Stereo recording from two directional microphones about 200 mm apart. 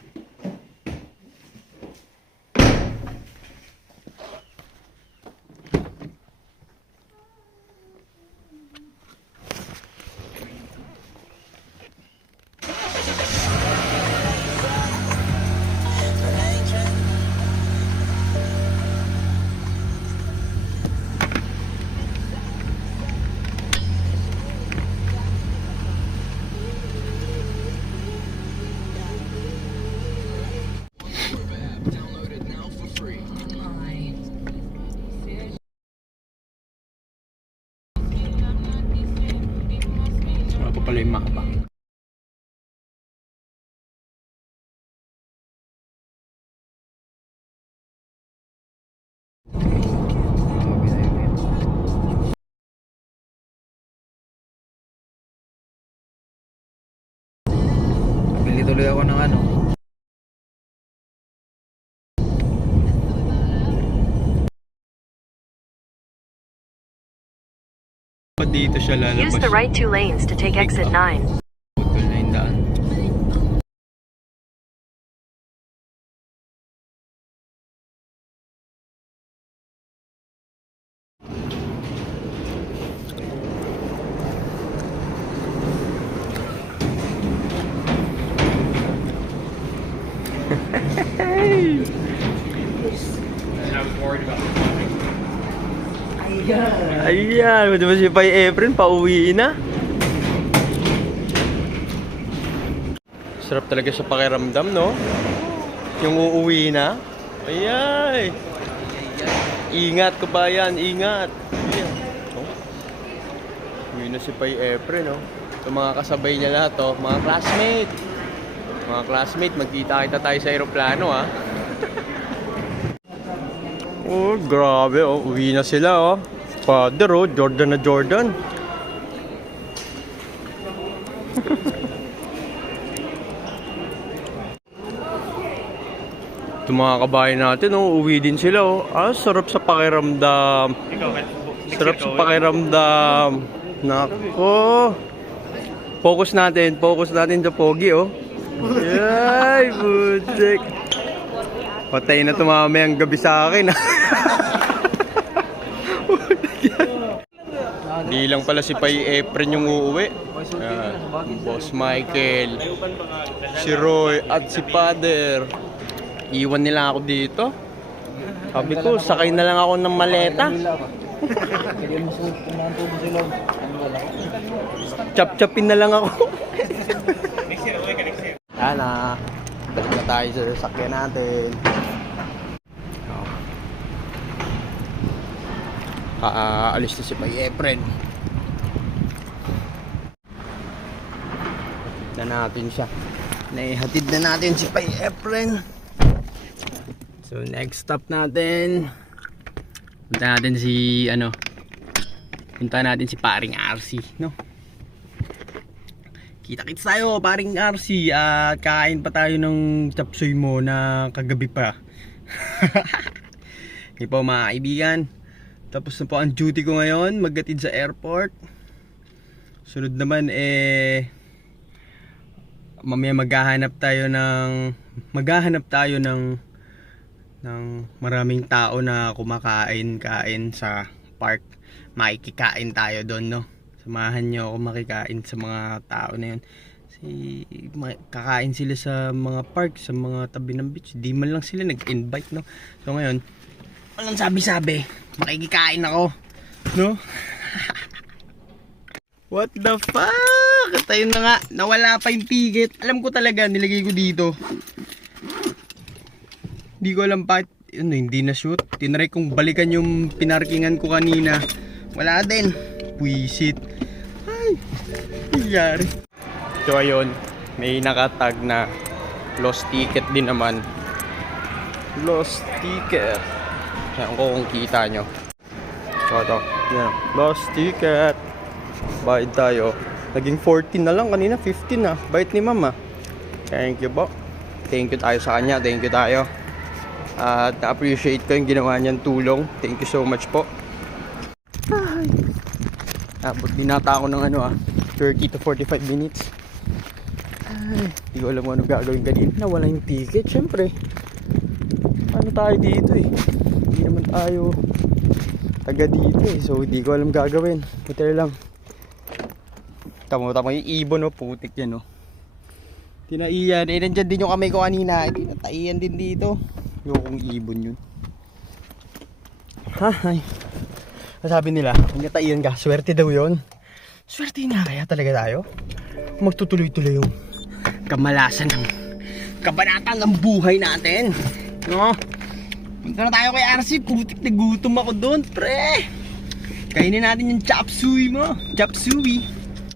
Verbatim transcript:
Pala yung mapa. Bili tuloy ako ng ano, dito siya lalabas. Use the right two lanes to take exit nine. Putol na yung daan. Ayan, di ba si Pai Efren pauwi na? Sarap talaga sa pakiramdam, no? Yung uuwi na. Ayan. Ingat kabayan, ingat. Ayan. Oh. Uwi na si Pai Efren, no? Ito mga kasabay niya lahat, oh. Mga classmate. Mga classmate, magkita-kita tayo sa aeroplano, ha? Oh, grabe, oh. Uwi na sila, oh. Father, oh, Jordan na Jordan. Ito mga kabayan natin, oh, uwi din sila, oh. Ah, sarap sa pakiramdam. Sarap sa pakiramdam. Nako. Focus natin, focus natin sa pogi, oh. Ay, butik. Patay na tumamayang gabi sa akin, ah. Di lang pala si Pai Efren yung uuwi. Uh, Boss Michael, si Roy at si Father. Iwan nila ako dito. Sabi ko, sakay na lang ako ng maleta. Chap-chapin na lang ako. Sana, balik na tayo sa sasakyan natin. Aalis na si Bay Efren. Hatid na natin siya. Naihatid na natin si Bay Efren. So next stop natin, punta natin si ano, punta natin si paring R C, no? Kita-kits tayo paring R C, at kain pa tayo ng chapsuy mo na kagabi pa. Hindi po mga kaibigan, tapos na po ang duty ko ngayon, maghatid sa airport. Sunod naman eh mamaya maghahanap tayo ng maghahanap tayo ng ng maraming tao na kumakain-kain sa park. Makikikain tayo doon, no? Samahan nyo ako makikain sa mga tao na yun. Kasi kakain sila sa mga park, sa mga tabi ng beach. Di man lang sila nag-invite, no? So ngayon, walang sabi-sabi, makikikain ako, no? What the fuck? Tayo na nga, nawala pa yung ticket. Alam ko talaga, nilagay ko dito. Hindi ko alam bakit, ano, hindi na shoot. Tinry kong balikan yung pinarkingan ko kanina. Wala din. Puisit. Ay, nangyari. So ayun, may nakatag na lost ticket din naman. Lost ticket. Yan ko kung kita nyo. So ito, yan. Lost ticket. Bayad tayo. Naging fourteen na lang, kanina fifteen na. Bayad ni mama. Thank you po. Thank you tayo sa kanya. Thank you tayo. At uh, na-appreciate ko yung ginawa niyang tulong. Thank you so much po. Ay. Abot binata ako ng ano ah, thirty to forty-five minutes. Ay, hindi ko alam kung ano gagawin kanina. Nawala yung ticket, syempre. Ano tayo dito eh. Hindi naman tayo taga dito eh. So hindi ko alam gagawin. Buti lang. Tamo-tamo yung ibon o, putik yan o. Tinaiyan. Eh nandyan din yung kamay ko kanina. Tinataiyan din dito. Yung kong ibon yun. Hay. Sabi nila, tinataiyan ka, swerte daw yun. Swerte na kaya talaga tayo? Magtutuloy-tuloy yung kamalasan ng kabanatan ng buhay natin. No? Punta na tayo kay R C. Putik na gutom ako doon, pre. Kainin natin yung chop suey mo. Chop suey.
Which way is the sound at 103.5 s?
5° left (ahead or behind).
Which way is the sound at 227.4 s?
10° left (ahead or behind).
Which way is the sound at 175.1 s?
10° left (ahead or behind).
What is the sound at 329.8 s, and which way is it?
Speech, centre (ahead or behind).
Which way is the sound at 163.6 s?
Centre (ahead or behind).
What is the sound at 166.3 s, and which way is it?
A man's voice, 5° left (ahead or behind).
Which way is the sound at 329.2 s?
60° left (ahead or behind).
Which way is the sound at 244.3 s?
5° left (ahead or behind).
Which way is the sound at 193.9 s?
20° left (ahead or behind).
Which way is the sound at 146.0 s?
10° left (ahead or behind).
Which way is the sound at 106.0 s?
10° left (ahead or behind).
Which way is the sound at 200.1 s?
5° left (ahead or behind).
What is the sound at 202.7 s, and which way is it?
Speech, centre (ahead or behind).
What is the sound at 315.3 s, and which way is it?
Speech, 30° left (ahead or behind).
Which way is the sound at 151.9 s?
10° left (ahead or behind).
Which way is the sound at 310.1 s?
5° left (ahead or behind).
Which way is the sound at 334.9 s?
5° left (ahead or behind).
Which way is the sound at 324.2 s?
Centre (ahead or behind).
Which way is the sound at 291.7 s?
15° left (ahead or behind).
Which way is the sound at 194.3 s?
Centre (ahead or behind).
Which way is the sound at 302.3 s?
10° left (ahead or behind).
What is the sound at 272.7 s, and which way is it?
Speech, 5° left (ahead or behind).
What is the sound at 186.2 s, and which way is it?
Speech, 20° left (ahead or behind).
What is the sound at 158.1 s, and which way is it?
A man's voice, 10° left (ahead or behind).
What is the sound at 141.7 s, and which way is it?
Speech, 10° left (ahead or behind).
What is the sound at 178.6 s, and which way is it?
A man's voice, 15° left (ahead or behind).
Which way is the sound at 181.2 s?
15° left (ahead or behind).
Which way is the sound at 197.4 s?
5° left (ahead or behind).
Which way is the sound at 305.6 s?
15° left (ahead or behind).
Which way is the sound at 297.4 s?
50° right (ahead or behind).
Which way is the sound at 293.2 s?
10° left (ahead or behind).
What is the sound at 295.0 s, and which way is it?
Speech, 20° left (ahead or behind).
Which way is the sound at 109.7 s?
10° left (ahead or behind).